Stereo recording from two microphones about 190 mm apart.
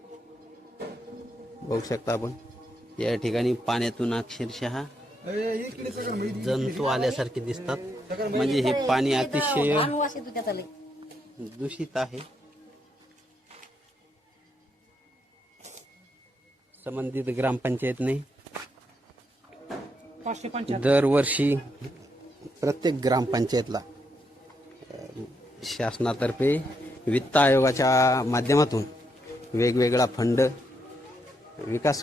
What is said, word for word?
बघू शकता आपण या ठिकाणी पाण्यातून अक्षरशः जंतू आल्यासारखे दिसतात. म्हणजे हे पाणी अतिशय दूषित आहे. संबंधित ग्रामपंचायतने दरवर्षी प्रत्येक ग्रामपंचायतला शासनातर्फे वित्त आयोगाच्या माध्यमातून वेगवेगळा फंड विकास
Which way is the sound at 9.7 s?
30° left (ahead or behind).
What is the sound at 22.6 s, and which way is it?
Speech, 20° right (ahead or behind).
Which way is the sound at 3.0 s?
Centre (ahead or behind).